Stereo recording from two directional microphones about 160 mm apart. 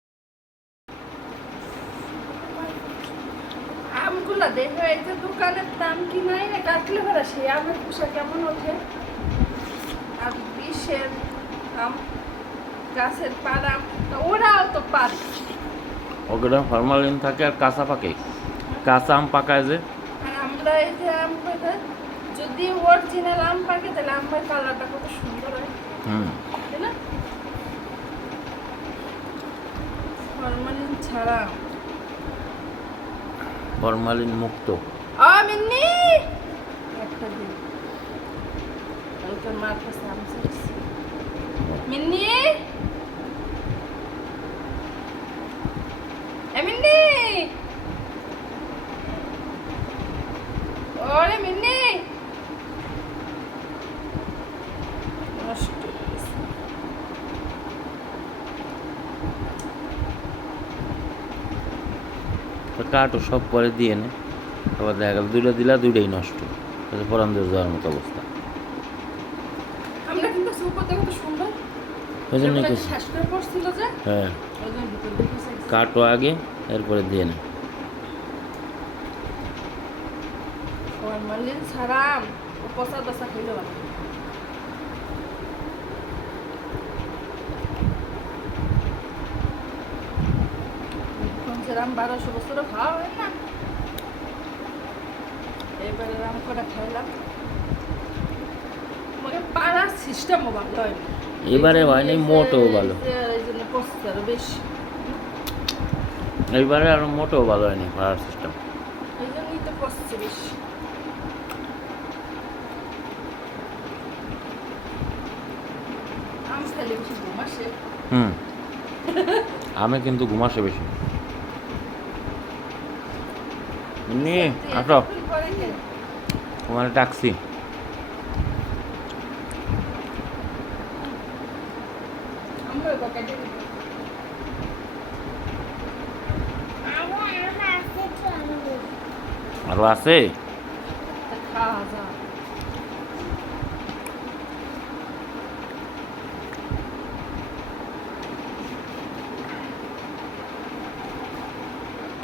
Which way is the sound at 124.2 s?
Centre (ahead or behind).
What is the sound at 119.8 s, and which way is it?
Speech, 30° right (ahead or behind).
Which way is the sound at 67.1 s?
5° left (ahead or behind).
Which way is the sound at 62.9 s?
10° left (ahead or behind).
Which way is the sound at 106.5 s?
5° right (ahead or behind).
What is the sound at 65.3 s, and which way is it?
Speech, 5° left (ahead or behind).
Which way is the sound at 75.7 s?
35° left (ahead or behind).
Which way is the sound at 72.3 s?
40° left (ahead or behind).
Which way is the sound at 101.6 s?
35° left (ahead or behind).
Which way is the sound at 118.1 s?
15° right (ahead or behind).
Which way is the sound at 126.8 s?
15° right (ahead or behind).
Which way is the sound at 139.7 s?
10° right (ahead or behind).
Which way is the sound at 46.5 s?
15° right (ahead or behind).